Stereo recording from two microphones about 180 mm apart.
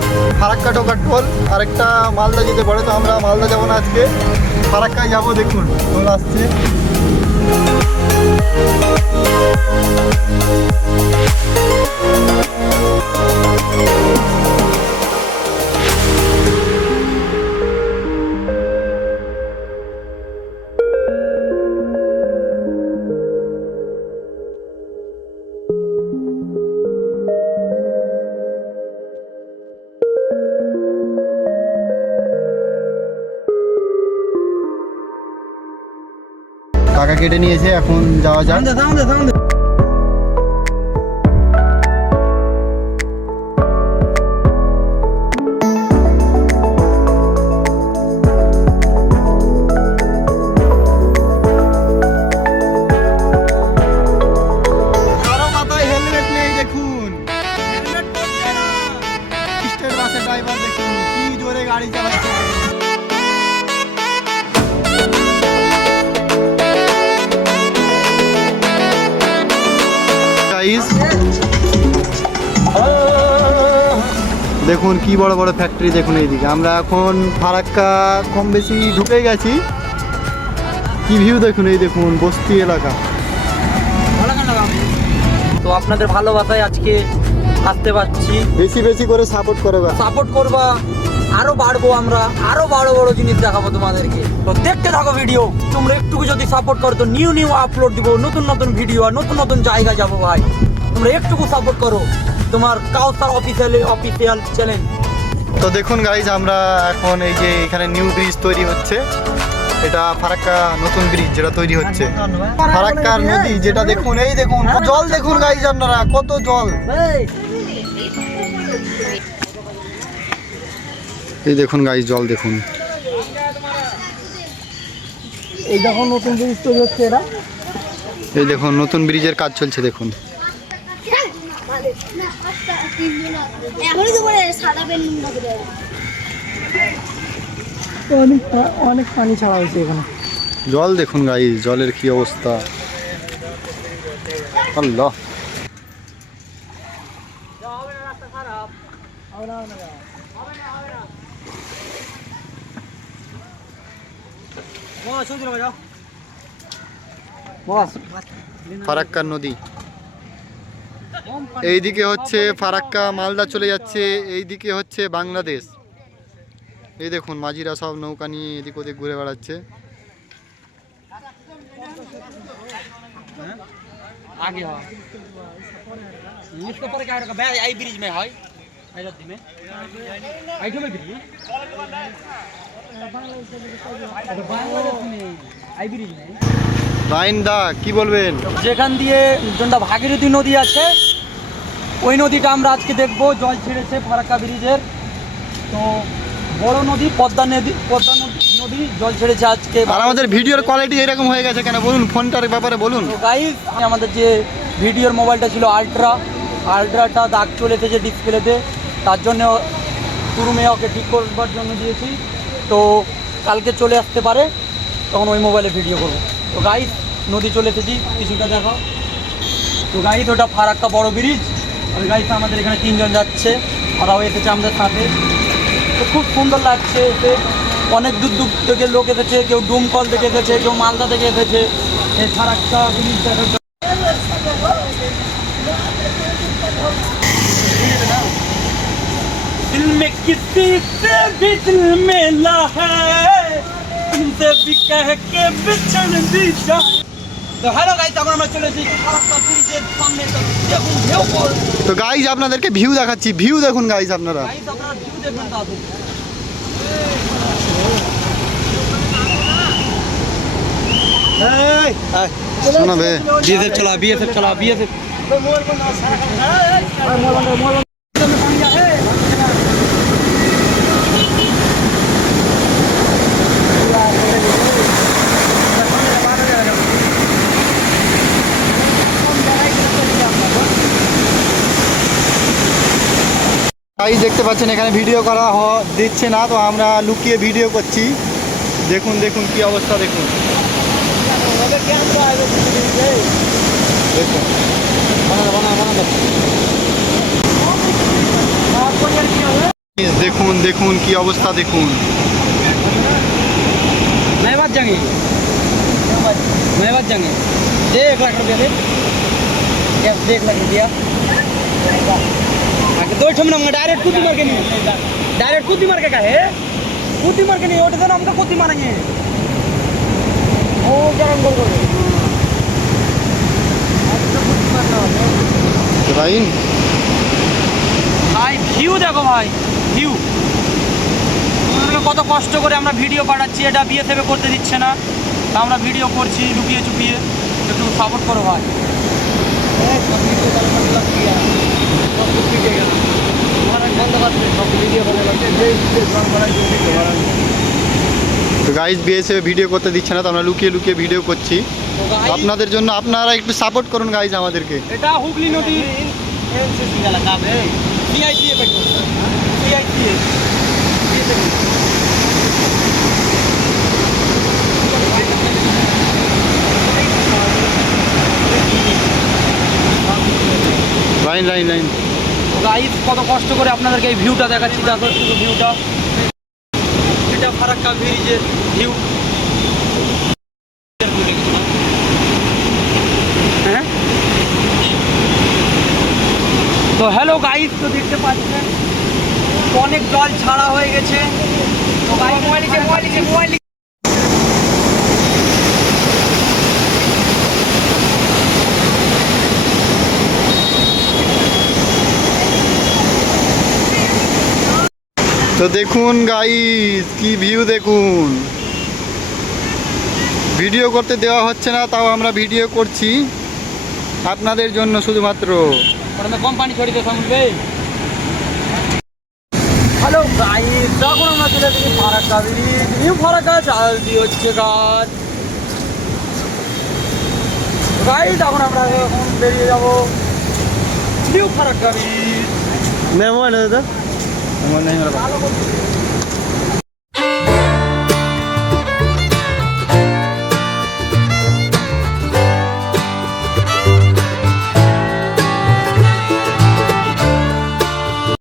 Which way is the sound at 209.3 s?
10° right (ahead or behind).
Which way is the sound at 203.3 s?
20° right (ahead or behind).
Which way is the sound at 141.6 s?
5° right (ahead or behind).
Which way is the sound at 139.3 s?
35° left (ahead or behind).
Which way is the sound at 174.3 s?
55° right (ahead or behind).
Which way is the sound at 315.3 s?
70° right (ahead or behind).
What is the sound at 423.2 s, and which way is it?
Speech, 20° left (ahead or behind).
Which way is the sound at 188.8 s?
15° right (ahead or behind).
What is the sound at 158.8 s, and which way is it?
Speech, 5° right (ahead or behind).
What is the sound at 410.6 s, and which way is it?
Speech, 5° right (ahead or behind).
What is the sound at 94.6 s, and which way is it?
Speech, 15° right (ahead or behind).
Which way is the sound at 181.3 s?
60° right (ahead or behind).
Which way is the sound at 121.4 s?
10° right (ahead or behind).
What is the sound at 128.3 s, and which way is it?
Speech, 10° right (ahead or behind).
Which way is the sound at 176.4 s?
80° right.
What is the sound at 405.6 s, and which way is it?
Speech, 5° right (ahead or behind).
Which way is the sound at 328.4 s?
15° right (ahead or behind).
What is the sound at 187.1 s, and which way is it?
Speech, 5° right (ahead or behind).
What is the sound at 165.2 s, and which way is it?
Speech, 5° right (ahead or behind).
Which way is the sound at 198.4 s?
20° left (ahead or behind).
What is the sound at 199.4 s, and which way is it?
Speech, 5° right (ahead or behind).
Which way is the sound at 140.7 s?
5° right (ahead or behind).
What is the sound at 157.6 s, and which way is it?
Speech, 35° left (ahead or behind).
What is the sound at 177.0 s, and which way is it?
Speech, 70° right (ahead or behind).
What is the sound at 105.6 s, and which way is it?
Speech, centre (ahead or behind).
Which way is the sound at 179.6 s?
20° right (ahead or behind).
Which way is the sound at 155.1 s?
30° left (ahead or behind).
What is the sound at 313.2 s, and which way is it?
Speech, 40° right (ahead or behind).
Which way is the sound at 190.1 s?
30° right (ahead or behind).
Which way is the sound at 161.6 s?
10° right (ahead or behind).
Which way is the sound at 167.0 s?
10° right (ahead or behind).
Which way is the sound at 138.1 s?
55° left (ahead or behind).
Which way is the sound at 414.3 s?
10° right (ahead or behind).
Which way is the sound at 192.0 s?
30° right (ahead or behind).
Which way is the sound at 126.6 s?
20° left (ahead or behind).